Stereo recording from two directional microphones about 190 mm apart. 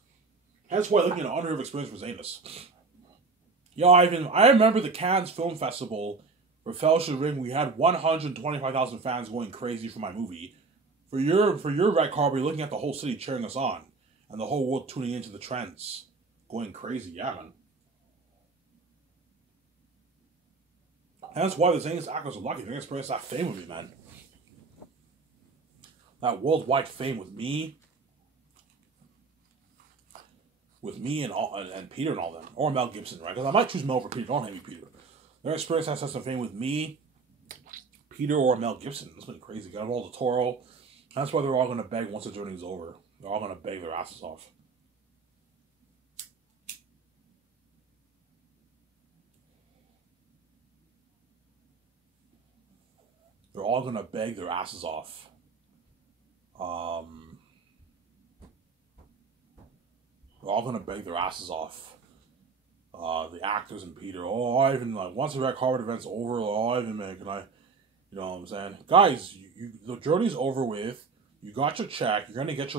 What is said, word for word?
That's why looking at an unheard of experience for Zanus. Yo, Ivan, I remember the Cannes Film Festival for Fellowship of the Ring. We had one hundred twenty-five thousand fans going crazy for my movie. For your for your Red Carpet, we're looking at the whole city cheering us on, and the whole world tuning into the trends, going crazy. Yeah, man. And that's why the Zanus actors are lucky. They're gonna experience that fame with me, man. That worldwide fame with me. With me and all, and, and Peter and all them. Or Mel Gibson, right? Because I might choose Mel over Peter. Don't hate me, Peter. They're experiencing that sense of fame with me, Peter, or Mel Gibson. It's been crazy. Got all the Toro. That's why they're all going to beg once the journey's over. They're all going to beg their asses off. They're all going to beg their asses off. Um... They're all gonna beg their asses off. Uh, the actors and Peter. Oh, Ivan, like once the Red Carpet event's over, oh, Ivan, man, can I, you know what I'm saying, guys? You, you the journey's over with. You got your check. You're gonna get your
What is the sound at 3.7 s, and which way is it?
Speech, 35° right (ahead or behind).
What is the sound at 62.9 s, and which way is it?
Speech, 25° right (ahead or behind).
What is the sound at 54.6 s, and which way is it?
Speech, 30° right (ahead or behind).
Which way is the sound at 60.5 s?
25° right (ahead or behind).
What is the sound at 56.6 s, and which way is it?
Speech, 30° right (ahead or behind).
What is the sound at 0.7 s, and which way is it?
Speech, 40° right (ahead or behind).